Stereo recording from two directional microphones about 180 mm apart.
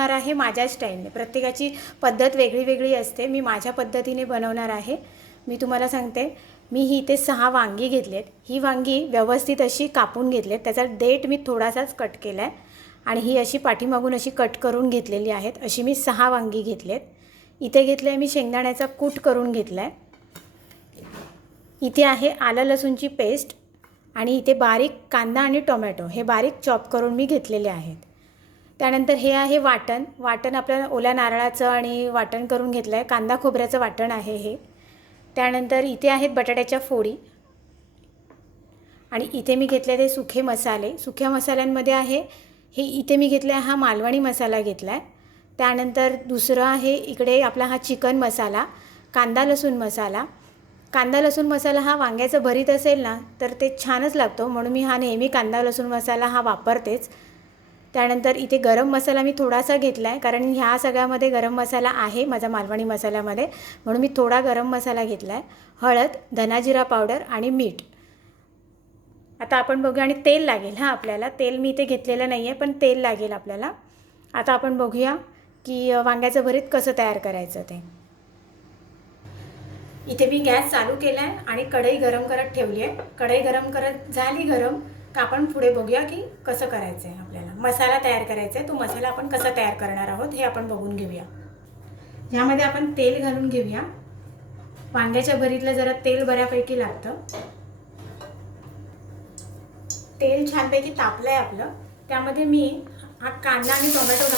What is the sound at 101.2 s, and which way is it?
A woman's voice, 60° right (ahead or behind).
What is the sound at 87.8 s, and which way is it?
A woman's voice, 60° right (ahead or behind).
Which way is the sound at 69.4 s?
5° right (ahead or behind).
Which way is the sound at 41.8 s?
25° right (ahead or behind).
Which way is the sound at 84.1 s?
60° right (ahead or behind).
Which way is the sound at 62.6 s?
15° right (ahead or behind).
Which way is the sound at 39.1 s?
15° right (ahead or behind).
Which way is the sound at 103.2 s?
65° right (ahead or behind).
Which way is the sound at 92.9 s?
65° right (ahead or behind).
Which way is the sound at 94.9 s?
60° right (ahead or behind).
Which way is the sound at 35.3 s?
Centre (ahead or behind).